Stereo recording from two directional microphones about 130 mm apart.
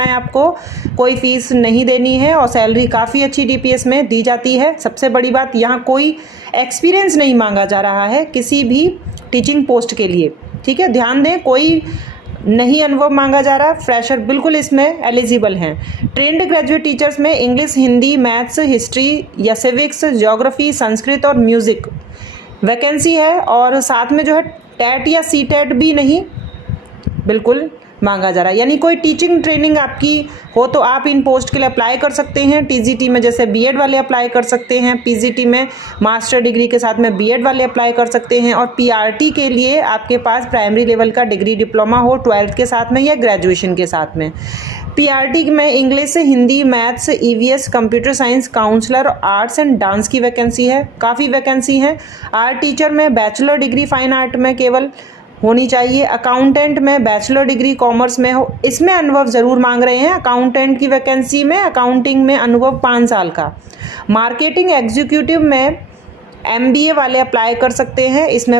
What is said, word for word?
आपको कोई फीस नहीं देनी है और सैलरी काफ़ी अच्छी डीपीएस में दी जाती है। सबसे बड़ी बात, यहाँ कोई एक्सपीरियंस नहीं मांगा जा रहा है किसी भी टीचिंग पोस्ट के लिए, ठीक है, ध्यान दें, कोई नहीं अनुभव मांगा जा रहा, फ्रेशर बिल्कुल इसमें एलिजिबल हैं। ट्रेंड ग्रेजुएट टीचर्स में इंग्लिश, हिंदी, मैथ्स, हिस्ट्री या सिविक्स, ज्योग्राफी, संस्कृत और म्यूज़िक वैकेंसी है, और साथ में जो है टेट या सी टेट भी नहीं बिल्कुल मांगा जा रहा है। यानी कोई टीचिंग ट्रेनिंग आपकी हो तो आप इन पोस्ट के लिए अप्लाई कर सकते हैं। टीजीटी में जैसे बीएड वाले अप्लाई कर सकते हैं, पीजीटी में मास्टर डिग्री के साथ में बीएड वाले अप्लाई कर सकते हैं, और पीआरटी के लिए आपके पास प्राइमरी लेवल का डिग्री डिप्लोमा हो ट्वेल्थ के साथ में या ग्रेजुएशन के साथ में। पीआरटी में English, Hindi, maths, EVS, computer science, counsellor, arts and dance की वैकेंसी है, काफ़ी वैकेंसी है। आर्ट टीचर में बैचलर डिग्री फाइन आर्ट में केवल होनी चाहिए। अकाउंटेंट में बैचलर डिग्री कॉमर्स में हो, इसमें अनुभव ज़रूर मांग रहे हैं। अकाउंटेंट की वैकेंसी में अकाउंटिंग में अनुभव पाँच साल का। मार्केटिंग एग्जीक्यूटिव में एमबीए वाले अप्लाई कर सकते हैं, इसमें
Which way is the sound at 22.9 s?
35° right (ahead or behind).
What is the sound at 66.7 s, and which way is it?
A woman's voice, 30° right (ahead or behind).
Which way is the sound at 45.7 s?
30° right (ahead or behind).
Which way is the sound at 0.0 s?
30° right (ahead or behind).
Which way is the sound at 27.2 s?
30° right (ahead or behind).